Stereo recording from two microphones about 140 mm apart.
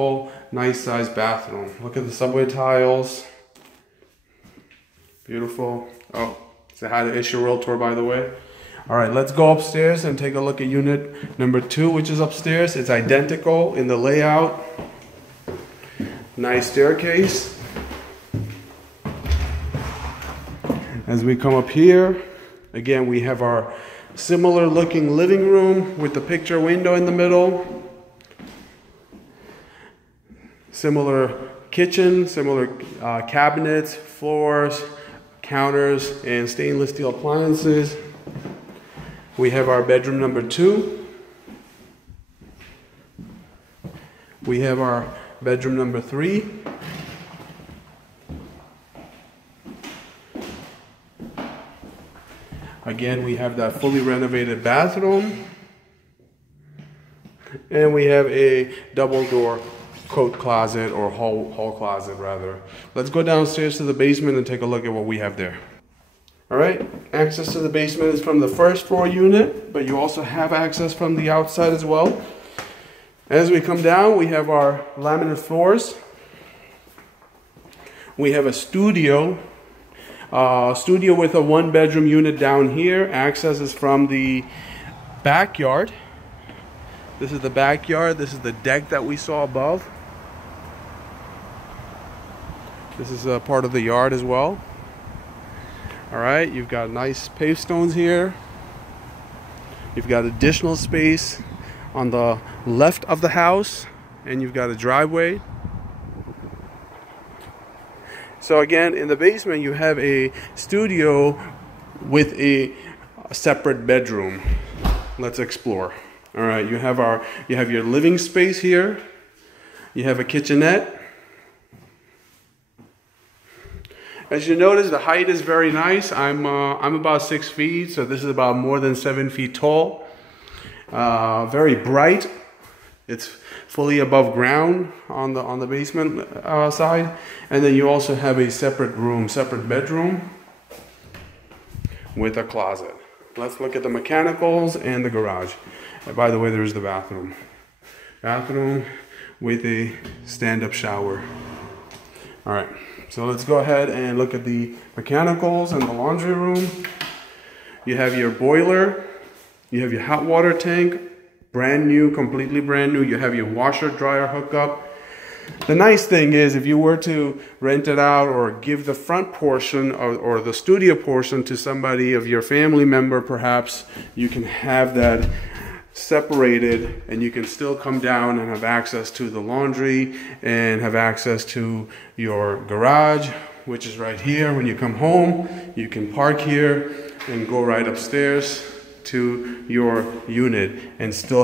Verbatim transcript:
nice sized bathroom. Look at the subway tiles. Beautiful. Oh, say hi to Isha Realtor, by the way. All right, let's go upstairs and take a look at unit number two, which is upstairs. It's identical in the layout. Nice staircase. As we come up here, again, we have our similar looking living room with the picture window in the middle. Similar kitchen, similar uh, cabinets, floors, counters, and stainless steel appliances. We have our bedroom number two. We have our bedroom number three. Again, we have that fully renovated bathroom. And we have a double door coat closet, or hall, hall closet rather. Let's go downstairs to the basement and take a look at what we have there. All right, access to the basement is from the first floor unit, but you also have access from the outside as well. As we come down, we have our laminate floors. We have a studio, uh, studio with a one bedroom unit down here. Access is from the backyard. This is the backyard. This is the deck that we saw above. This is a part of the yard as well. All right, you've got nice paved stones here. You've got additional space on the left of the house, and you've got a driveway. So again, in the basement, you have a studio with a separate bedroom. Let's explore. All right, you have our, you have your living space here. You have a kitchenette. As you notice, the height is very nice. I'm uh, I'm about six feet, so this is about more than seven feet tall. Uh, very bright. It's fully above ground on the on the basement uh, side, and then you also have a separate room, separate bedroom with a closet. Let's look at the mechanicals and the garage. And by the way, there's the bathroom. Bathroom with a stand-up shower. All right. So let's go ahead and look at the mechanicals and the laundry room. You have your boiler, you have your hot water tank, brand new, completely brand new. You have your washer dryer hookup. The nice thing is, if you were to rent it out or give the front portion or, or the studio portion to somebody of your family member, perhaps, you can have that separated, and you can still come down and have access to the laundry and have access to your garage, which is right here. When you come home, you can park here and go right upstairs to your unit and still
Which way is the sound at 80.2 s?
15° left (ahead or behind).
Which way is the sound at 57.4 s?
20° left (ahead or behind).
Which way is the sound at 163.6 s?
15° left (ahead or behind).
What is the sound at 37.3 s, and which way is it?
Speech, 35° left (ahead or behind).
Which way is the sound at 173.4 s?
35° left (ahead or behind).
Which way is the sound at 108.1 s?
15° left (ahead or behind).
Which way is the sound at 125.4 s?
5° right (ahead or behind).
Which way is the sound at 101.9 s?
25° left (ahead or behind).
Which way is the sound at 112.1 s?
5° left (ahead or behind).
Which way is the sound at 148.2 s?
20° right (ahead or behind).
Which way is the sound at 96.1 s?
5° left (ahead or behind).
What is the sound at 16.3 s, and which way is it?
Speech, 15° left (ahead or behind).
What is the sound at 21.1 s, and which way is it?
Speech, 15° left (ahead or behind).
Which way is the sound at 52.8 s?
10° right (ahead or behind).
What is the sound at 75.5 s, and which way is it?
Speech, 5° left (ahead or behind).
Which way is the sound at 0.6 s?
Centre (ahead or behind).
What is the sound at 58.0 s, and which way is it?
A man's voice, 5° left (ahead or behind).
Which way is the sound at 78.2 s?
5° right (ahead or behind).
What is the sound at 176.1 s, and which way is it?
Speech, 10° left (ahead or behind).